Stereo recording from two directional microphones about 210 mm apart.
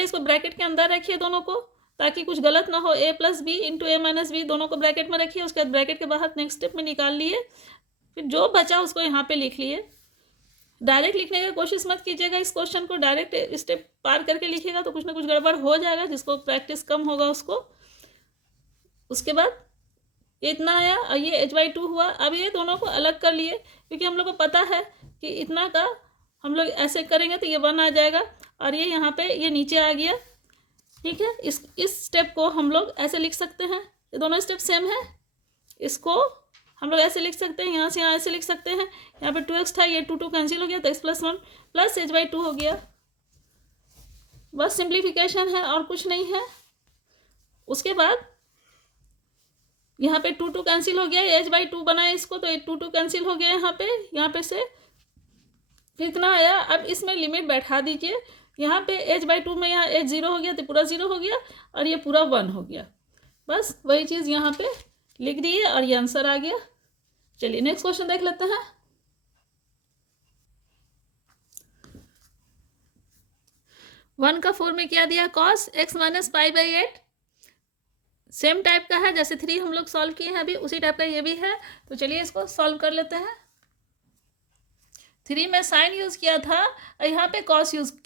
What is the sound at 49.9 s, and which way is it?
A woman's voice, 25° right (ahead or behind).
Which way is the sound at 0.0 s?
30° right (ahead or behind).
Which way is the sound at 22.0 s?
30° right (ahead or behind).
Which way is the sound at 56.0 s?
25° right (ahead or behind).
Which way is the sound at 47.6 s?
25° right (ahead or behind).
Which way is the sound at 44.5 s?
20° right (ahead or behind).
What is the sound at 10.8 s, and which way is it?
Speech, 25° right (ahead or behind).